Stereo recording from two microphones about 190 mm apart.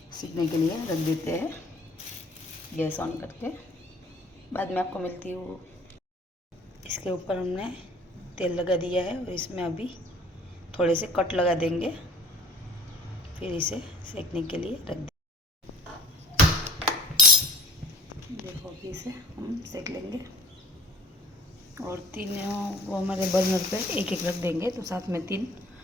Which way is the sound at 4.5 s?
10° left (ahead or behind).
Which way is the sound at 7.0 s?
5° right (ahead or behind).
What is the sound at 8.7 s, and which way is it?
A woman's voice, 25° left (ahead or behind).